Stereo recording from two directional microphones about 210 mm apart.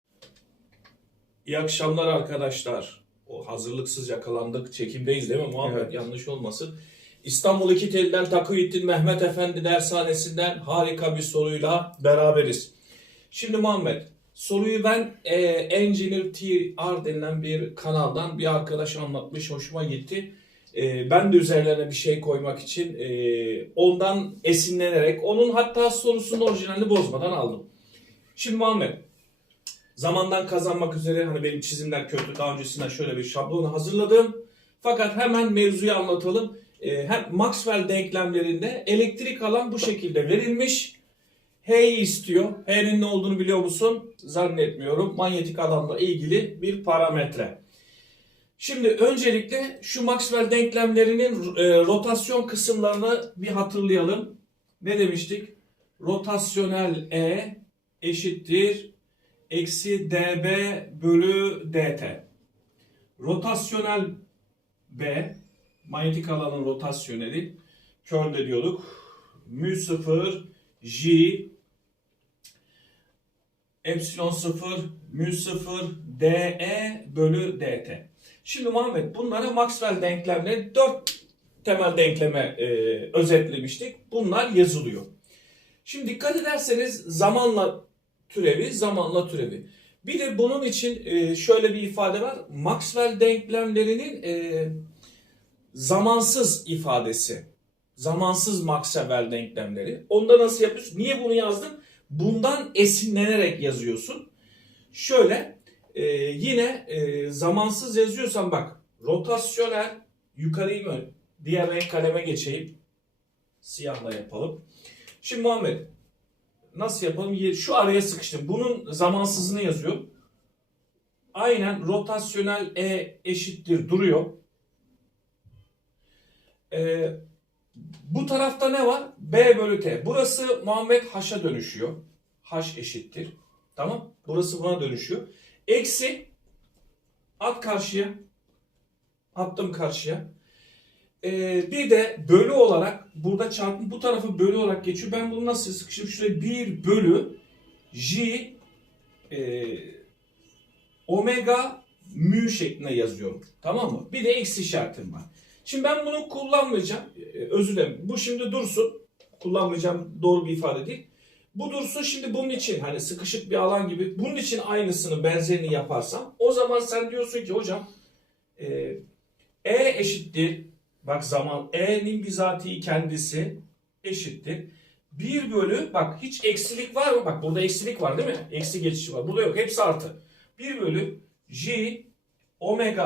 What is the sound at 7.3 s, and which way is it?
A man's voice, 20° right (ahead or behind).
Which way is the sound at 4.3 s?
10° right (ahead or behind).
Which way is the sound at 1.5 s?
5° right (ahead or behind).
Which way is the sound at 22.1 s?
25° right (ahead or behind).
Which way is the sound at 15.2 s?
25° right (ahead or behind).